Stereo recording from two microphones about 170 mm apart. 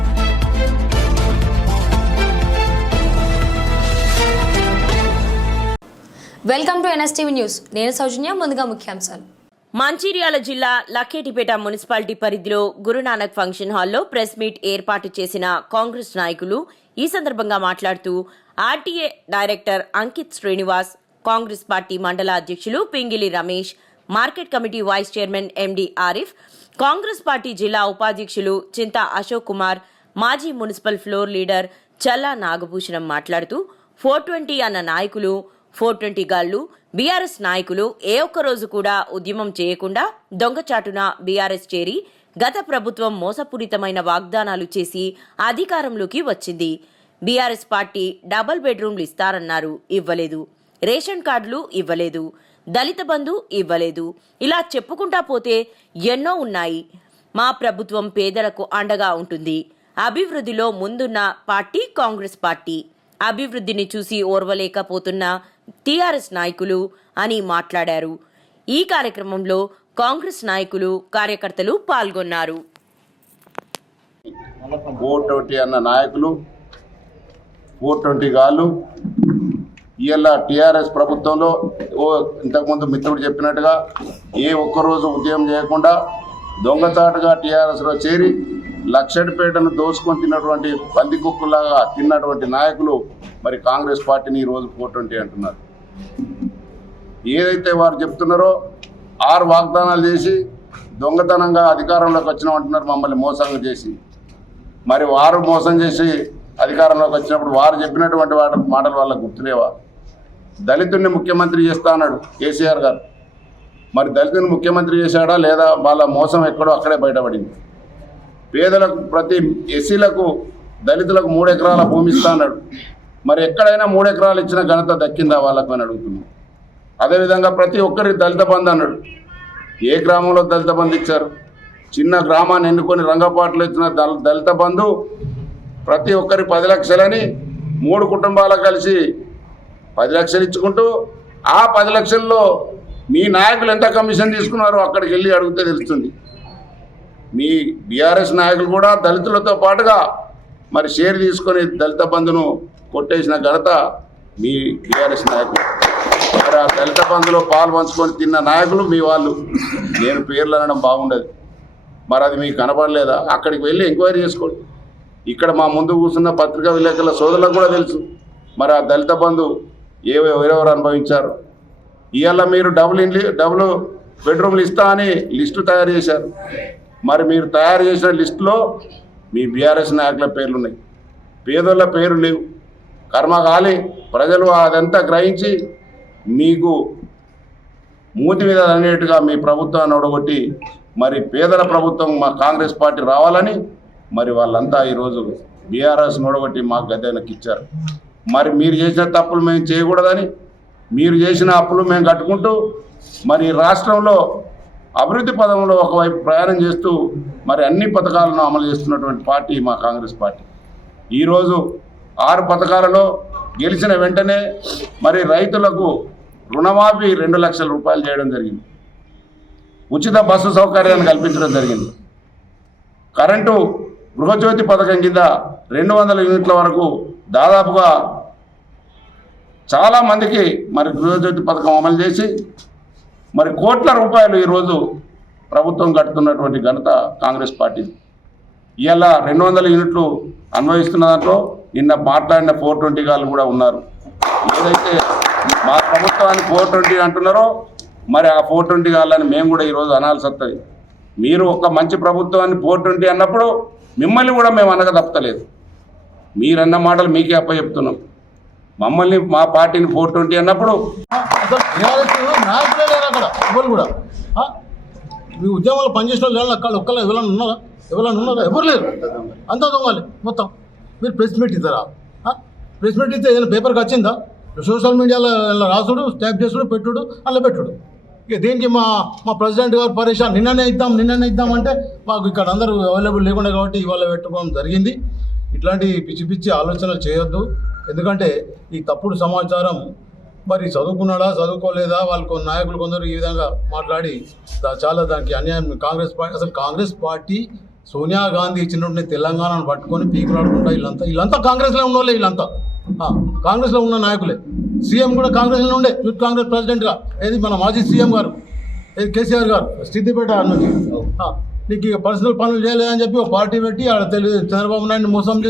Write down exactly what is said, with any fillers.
Welcome to NSTV news. నేను సౌజన్య. ముందుగా ముఖ్యాంశాలు. మంచిర్యాల జిల్లా లక్కేటిపేట మున్సిపాలిటీ పరిధిలో గురునానక్ ఫంక్షన్ హాల్లో ప్రెస్ మీట్ ఏర్పాటు చేసిన కాంగ్రెస్ నాయకులు ఈ సందర్భంగా మాట్లాడుతూ RTA director Ankit Srinivas, Congress party మండల అధ్యక్షులు Pingili Ramesh, market committee vice chairman MD Arif, Congress party జిల్లా ఉపాధ్యక్షులు చింతా అశోక్ కుమార్, మాజీ మున్సిపల్ ఫ్లోర్ లీడర్ చల్లా నాగభూషణం మాట్లాడుతూ ఫోర్ ట్వంటీ అన్న నాయకులు, ఫోర్ ట్వంటీ గాళ్లు, బీఆర్ఎస్ నాయకులు ఏ ఒక్క రోజు కూడా ఉద్యమం చేయకుండా దొంగచాటున బీఆర్ఎస్ చేరి గత ప్రభుత్వం మోసపూరితమైన వాగ్దానాలు చేసి అధికారంలోకి వచ్చింది. బీఆర్ఎస్ పార్టీ డబుల్ బెడ్రూమ్లు ఇస్తారన్నారు, ఇవ్వలేదు. రేషన్ కార్డులు ఇవ్వలేదు. దళిత బంధు ఇవ్వలేదు. ఇలా చెప్పుకుంటా పోతే ఎన్నో ఉన్నాయి. మా ప్రభుత్వం పేదలకు అండగా ఉంటుంది. అభివృద్ధిలో ముందున్న పార్టీ కాంగ్రెస్ పార్టీ. అభివృద్ధిని చూసి ఓర్వలేకపోతున్న టీఆర్ఎస్ నాయకులు అని మాట్లాడారు. ఈ కార్యక్రమంలో కాంగ్రెస్ నాయకులు, కార్యకర్తలు పాల్గొన్నారు. ఫోర్ ట్వంటీ అన్న నాయకులు, ఫోర్ ట్వంటీ గాళ్ళు ఇవాళ టీఆర్ఎస్ ప్రభుత్వంలో ఓ ఇంతకుముందు మిత్రుడు చెప్పినట్టుగా ఏ ఒక్కరోజు ఉద్యమం చేయకుండా దొంగచాటుగా టీఆర్ఎస్లో చేరి లక్షడిపేటను దోచుకొని తిన్నటువంటి పందికుక్కులాగా తిన్నటువంటి నాయకులు మరి కాంగ్రెస్ పార్టీని ఈరోజు ఫోర్ ట్వంటీ అంటున్నారు. ఏదైతే వారు చెప్తున్నారో ఆరు వాగ్దానాలు చేసి దొంగతనంగా అధికారంలోకి వచ్చినాం అంటున్నారు, మమ్మల్ని మోసంగా చేసి. మరి వారు మోసం చేసి అధికారంలోకి వచ్చినప్పుడు వారు చెప్పినటువంటి వాటి మాటలు వాళ్ళకు గుర్తులేవా? దళితుడిని ముఖ్యమంత్రి చేస్తా అన్నాడు కేసీఆర్ గారు. మరి దళితుని ముఖ్యమంత్రి చేశాడా లేదా? వాళ్ళ మోసం ఎక్కడో అక్కడే బయటపడింది. పేదలకు, ప్రతి ఎస్సీలకు, దళితులకు మూడు ఎకరాల భూమి ఇస్తా అన్నాడు. మరి ఎక్కడైనా మూడు ఎకరాలు ఇచ్చిన ఘనత దక్కిందా వాళ్ళకు అని అడుగుతున్నాం. అదేవిధంగా ప్రతి ఒక్కరికి దళిత బంధు అన్నాడు. ఏ గ్రామంలో దళిత బంధు ఇచ్చారు? చిన్న గ్రామాన్ని ఎన్నుకొని రంగపాట్లు ఇచ్చిన దళిత బంధు ప్రతి ఒక్కరి పది లక్షలని మూడు కుటుంబాలకు కలిసి పది లక్షలు ఇచ్చుకుంటూ ఆ పది లక్షల్లో మీ నాయకులు ఎంత కమిషన్ తీసుకున్నారో అక్కడికి వెళ్ళి అడిగితే తెలుస్తుంది. మీ బీఆర్ఎస్ నాయకులు కూడా దళితులతో పాటుగా మరి షేర్ తీసుకొని దళిత బంధును కొట్టేసిన ఘనత మీ బీఆర్ఎస్ నాయకులు. మరి ఆ దళిత బంధులో పాలు పంచుకొని తిన్న నాయకులు మీ వాళ్ళు. నేను పేర్లు అనడం బాగుండదు. మరి అది మీకు కనపడలేదా? అక్కడికి వెళ్ళి ఎంక్వైరీ చేసుకోండి. ఇక్కడ మా ముందు కూర్చున్న పత్రికా విలేకరుల సోదరులకు కూడా తెలుసు మరి ఆ దళిత బంధు ఏ ఎవరెవరు అనుభవించారు. ఇవాళ మీరు డబుల్ ఇండ్లు డబుల్ బెడ్రూమ్లు ఇస్తా అని లిస్టు తయారు చేశారు. మరి మీరు తయారు చేసిన లిస్టులో మీ బీఆర్ఎస్ నాయకుల పేర్లు ఉన్నాయి, పేదోళ్ళ పేరు లేవు. కర్మకాలి ప్రజలు అదంతా గ్రహించి మీకు మూతి మీద అనేట్టుగా మీ ప్రభుత్వాన్ని ఓడగొట్టి మరి పేదల ప్రభుత్వం మా కాంగ్రెస్ పార్టీ రావాలని మరి వాళ్ళంతా ఈరోజు బీఆర్ఎస్ ఓడగొట్టి మాకు గద్దెనకి ఇచ్చారు. మరి మీరు చేసిన తప్పులు మేము చేయకూడదని మీరు చేసిన అప్పులు మేము కట్టుకుంటూ మరి రాష్ట్రంలో అభివృద్ధి పదంలో ఒకవైపు ప్రయాణం చేస్తూ మరి అన్ని పథకాలను అమలు చేస్తున్నటువంటి పార్టీ మా కాంగ్రెస్ పార్టీ. ఈరోజు ఆరు పథకాలలో గెలిచిన వెంటనే మరి రైతులకు రుణమాఫీ రెండు లక్షల రూపాయలు చేయడం జరిగింది, ఉచిత బస్సు సౌకర్యాన్ని కల్పించడం జరిగింది, కరెంటు గృహజ్యోతి పథకం కింద రెండు వందల యూనిట్ల వరకు దాదాపుగా చాలామందికి మరి గృహజ్యోతి పథకం అమలు చేసి మరి కోట్ల రూపాయలు ఈరోజు ప్రభుత్వం కట్టుతున్నటువంటి ఘనత కాంగ్రెస్ పార్టీ. ఇవాళ రెండు వందల యూనిట్లు అన్వయిస్తున్న దాంట్లో నిన్న మాట్లాడిన ఫోర్ ట్వంటీ గాళ్ళు కూడా ఉన్నారు. ఏదైతే మా ప్రభుత్వాన్ని ఫోర్ ట్వంటీ అంటున్నారో మరి ఆ ఫోర్ ట్వంటీ గాళ్ళని మేము కూడా ఈరోజు అనాల్సి వస్తుంది. మీరు ఒక మంచి ప్రభుత్వాన్ని ఫోర్ ట్వంటీ అన్నప్పుడు మిమ్మల్ని కూడా మేము అనగా తప్పలేదు. మీరన్న మాటలు మీకే అప్ప చెప్తున్నాం. మమ్మల్ని మా పార్టీని ఫోర్ ట్వంటీ అన్నప్పుడు కూడా మీ ఉద్యమంలో పనిచేసిన వాళ్ళు అక్కడ ఒక్కళ్ళు ఎవరైనా ఉన్నారా ఎవరైనా ఉన్నారా ఎవరు లేరు. అంతా దొంగలే మొత్తం. మీరు ప్రెస్ మీట్ ఇస్తారా? ప్రెస్ మీట్ ఇస్తే ఏదైనా పేపర్కి వచ్చిందా? సోషల్ మీడియాలో రాసుడు టైప్ చేసుడు పెట్టుడు అలా పెట్టుడు. ఇక దీనికి మా మా ప్రెసిడెంట్ గారు పరేషాన్ నిన్ననే ఇద్దాం నిన్ననే ఇద్దామంటే మాకు ఇక్కడ అందరూ అవైలబుల్ లేకుండా కాబట్టి ఇవాళ పెట్టుకోవడం జరిగింది. ఇట్లాంటి పిచ్చి పిచ్చి ఆలోచనలు చేయొద్దు. ఎందుకంటే ఈ తప్పుడు సమాచారం మరి చదువుకున్నాడా చదువుకోలేదా వాళ్ళు కొన్ని నాయకులు కొందరు ఈ విధంగా మాట్లాడి చాలా దానికి అన్యాయం. కాంగ్రెస్ పార్టీ అసలు కాంగ్రెస్ పార్టీ సోనియా గాంధీ ఇచ్చినటువంటి తెలంగాణను పట్టుకొని పీకులాడుకుంటా వీళ్ళంతా వీళ్ళంతా కాంగ్రెస్లో ఉన్నోళ్ళే. వీళ్ళంతా కాంగ్రెస్లో ఉన్న నాయకులే. సీఎం కూడా కాంగ్రెస్లో ఉండే యూత్ కాంగ్రెస్ ప్రెసిడెంట్గా ఏది మన మాజీ సీఎం గారు ఏది కేసీఆర్ గారు సిద్దిపేట నుంచి నీకు పర్సనల్ పనులు చేయలేదని చెప్పి ఒక పార్టీ పెట్టి ఆడ తెలుగు చంద్రబాబు నాయుడిని మోసం చేసి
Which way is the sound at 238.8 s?
Centre (ahead or behind).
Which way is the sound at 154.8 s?
35° left (ahead or behind).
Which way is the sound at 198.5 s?
30° left (ahead or behind).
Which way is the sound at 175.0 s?
35° left (ahead or behind).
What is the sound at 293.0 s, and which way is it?
A man's voice, 35° left (ahead or behind).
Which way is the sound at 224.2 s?
30° left (ahead or behind).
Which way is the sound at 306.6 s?
5° left (ahead or behind).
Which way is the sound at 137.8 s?
Centre (ahead or behind).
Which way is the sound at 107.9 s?
10° left (ahead or behind).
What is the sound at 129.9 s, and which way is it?
A man's voice, 5° left (ahead or behind).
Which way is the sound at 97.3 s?
35° left (ahead or behind).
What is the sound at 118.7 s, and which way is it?
A man's voice, 10° left (ahead or behind).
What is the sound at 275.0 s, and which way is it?
A man's voice, 35° left (ahead or behind).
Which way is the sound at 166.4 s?
5° left (ahead or behind).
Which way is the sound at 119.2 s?
35° left (ahead or behind).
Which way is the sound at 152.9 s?
Centre (ahead or behind).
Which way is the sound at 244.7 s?
35° left (ahead or behind).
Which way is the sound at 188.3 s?
30° left (ahead or behind).